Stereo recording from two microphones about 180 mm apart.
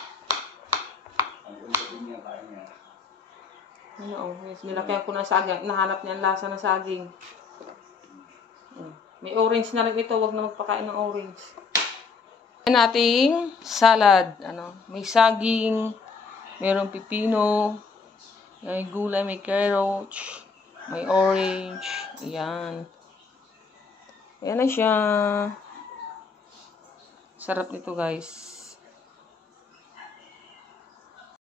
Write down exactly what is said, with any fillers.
Ano, oh, yes. Nilakyan ko na saging. Nahanap niya ang lasa ng saging. May orange na rin ito. Huwag na magpakain ng orange. Yan ating salad. Ano, may saging, mayroong pipino, may gulay, may carrots, may orange. Ayan. Ayan na siya. Sarap nito, guys.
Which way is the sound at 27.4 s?
10° right (ahead or behind).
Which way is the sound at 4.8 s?
90° right.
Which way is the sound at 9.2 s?
90° right.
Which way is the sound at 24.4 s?
15° left (ahead or behind).